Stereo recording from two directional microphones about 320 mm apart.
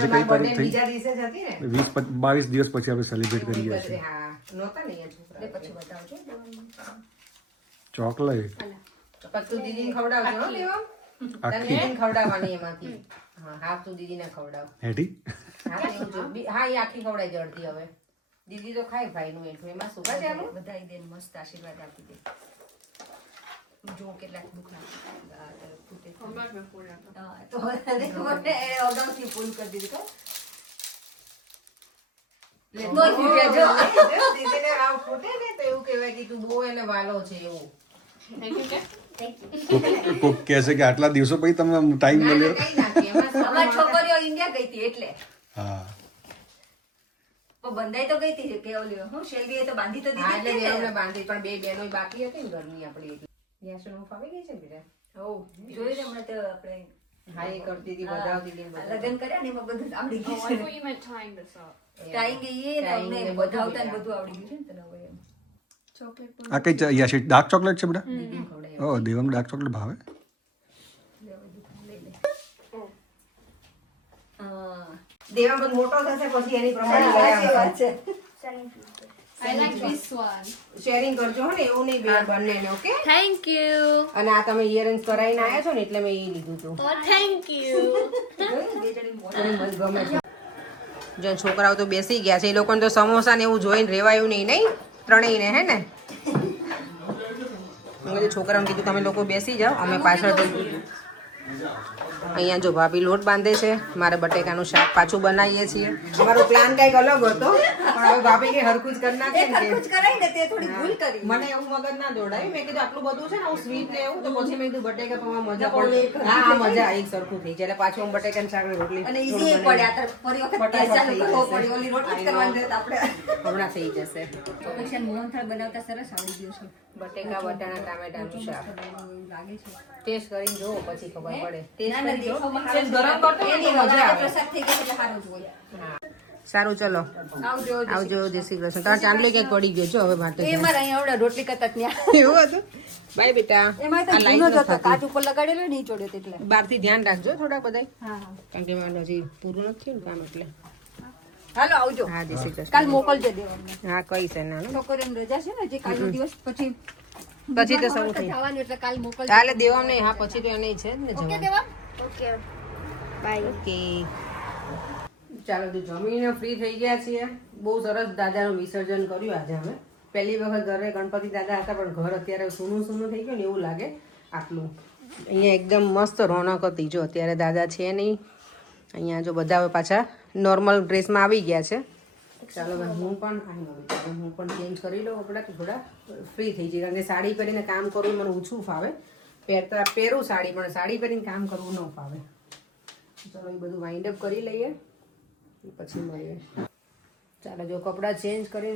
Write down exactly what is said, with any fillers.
બીજા દિવસે જ હતી ને વીસ બાવીસ દિવસ પછી આપણે સેલિબ્રેટ કરીએ છીએ. હા નહોતા ને છોકરા પછી બતાવજો ચોકલેટ પત્તુ દીદીને ખવડાવજો હો દેવા તને ખવડાવવાની એમાંથી હા હાફ તું દીદીને ખવડાવ હેડી હા એવું જો હા એ આખી ખવડાઈ જડતી હવે દીદી તો ખાય ભાઈ નું એટલું એમાં સુગા ચાલો બધાઈ દે મસ્ત આશીર્વાદ આપી દે જો કેટલા ભૂખ લાગે ફૂટે ખબર મે ફૂલ હા તો દેખો મને ઓગણથી ફૂલ કરી દીધી કો લે તો ફૂટે જો દીદીને આ ફૂટે ને તો એવું કહેવાય કે તું બહુ એને વાલો છે એવું થેન્ક યુ કે કોક કહેશે કે આટલા દિવસો પછી તમને ટાઈમ મળ્યો અમાર છોકરીઓ ઇન્ડિયા ગઈ હતી એટલે હા તો બંધાઈ તો ગઈ હતી કે ઓલ્યો હું શેલવીએ તો બાંધી તો દીધી એટલે બેઓને બાંધી પણ બે બેનો બાકી હતી ને ઘરની આપણી એટલે યાસન હું ફાવી ગઈ છે બેટા ઓ જોઈ ને હમણાં તો આપણે હાઈ કરતી હતી બધાવતી હતી લગન કર્યા ને એમાં બધું આવડી ગયું છે ઓ you મેન્ટ time this up time ગઈ ને અમને બધાવતા ને બધું આવડી ગયું છે ને તને હવે ચોકલેટ આ કઈ યાશી ડાર્ક ચોકલેટ છે બેટા ઓ દેવમ ડાર્ક ચોકલેટ ભાવે દેવા પણ મોટો થશે પછી એની પ્રમાણે ગયા છે I like this one sharing કરજો હો ને એવું નહીં બે બંને ને ઓકે thank you અને આ તમે ઇયરિંગ્સ કરાઈને આયા છો ને એટલે મેં એ લીધું હતું oh thank you બે જણી મોટો ગમે છે જો છોકરાઓ તો બેસી ગયા છે એ લોકોને તો સમોસા ને એવું જોઈને રેવાયું નહીં નહીં ત્રણેય ને હે ને મેં છોકરાઓને કીધું તમે લોકો બેસી જાઓ અમે પાછળ અહીંયા જો ભાભી લોટ બાંધે છે મારે બટેકાનું શાક પાછું બનાવીએ છીએ અમારો પ્લાન કઈક અલગ હતો પણ હવે ભાભી કે હરકું જ કરી નાખે ને હરકું જ કરાય ને તે થોડી ભૂલ કરી મને એવું મગજ ના દોડાય મેં કીધું આટલું બધું છે ને હું સ્વીટ ને એવું તો પછી મેં કીધું બટેકા પૌવા મજા પડે હા મજા એક સરખું થઈ જાય એટલે પાછું હું બટેકાનું શાક રોટલી અને ઈઝી પડે આ ફરી વખત ચાલુ કરવો પડે ઓલી રોટલી કરવાની રહે આપણે હમણાં થઈ જશે ઓપરેશન મોહનથાળ બનાવતા સરસ આવડી ગયું છે બટેકા વટાણા ટામેટાનું શાક લાગે છે ટેસ્ટ કરીને જોવો પછી ખબર પડે ટેસ્ટ કરી જો ગરમ કરતો એની મજા આવે પ્રસાદ થઈ ગયો એટલે સારું જ હોય હા સારું ચલો આવજો આવજો જય શ્રી કૃષ્ણ તાર ચાંદલો કે પડી ગયો જો હવે ભાતે એ મારા અહીં આવડા રોટલી કરતા ત્યાં એવું હતું બાય બેટા એમાં તો લાઈનો જતો કાચ ઉપર લગાડેલો નહીં ચોડ્યો એટલે બહારથી ધ્યાન રાખજો થોડા બધાય હા હા કારણ કે મારું હજી પૂરું નથી થયું કામ એટલે હાલો આવજો હા જય શ્રી કૃષ્ણ કાલ મોકલજો દેવાને હા કઈ છે નાનો છોકરીને રજા છે ને જે કાલનો દિવસ પછી પછી તો શરૂ થઈ જવાનું એટલે કાલ મોકલજો કાલે દેવામ નહીં હા પછી તો એને છે જ ને ઓકે દેવામ ઓકે બાય ઓકે ચાલો તો જમીને ફ્રી થઈ ગયા છીએ બહુ સરસ દાદાનું વિસર્જન કર્યું આજે અમે પહેલી વખત ઘરે ગણપતિ દાદા હતા પણ ઘર અત્યારે સૂનું સૂનું થઈ ગયું ને એવું લાગે આટલું અહીંયા એકદમ મસ્ત રોનક હતી જો અત્યારે દાદા છે નહીં અહીંયા જો બધા પાછા નોર્મલ ડ્રેસમાં આવી ગયા છે ચાલો ભાઈ હું પણ હું પણ ચેન્જ કરી લઉં કપડાં તો થોડા ફ્રી થઈ જાય કારણ કે સાડી પહેરીને કામ કરવું મને ઓછું ફાવે પહેરતા પહેરું સાડી પણ સાડી પહેરીને કામ કરવું ન ફાવે ચાલો એ બધું વાઇન્ડ અપ કરી લઈએ પછી મળીએ ચાલો જો કપડાં ચેન્જ કરીને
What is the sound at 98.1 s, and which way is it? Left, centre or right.
Speech, centre.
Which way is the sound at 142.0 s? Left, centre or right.
Centre.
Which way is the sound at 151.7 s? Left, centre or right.
Centre.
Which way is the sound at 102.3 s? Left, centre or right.
Centre.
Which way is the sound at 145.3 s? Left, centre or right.
Centre.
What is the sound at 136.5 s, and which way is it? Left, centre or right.
A woman's voice, centre.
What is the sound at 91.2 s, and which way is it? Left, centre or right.
Speech, centre.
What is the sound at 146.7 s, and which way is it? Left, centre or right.
A woman's voice, centre.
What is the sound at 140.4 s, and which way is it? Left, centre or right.
Speech, centre.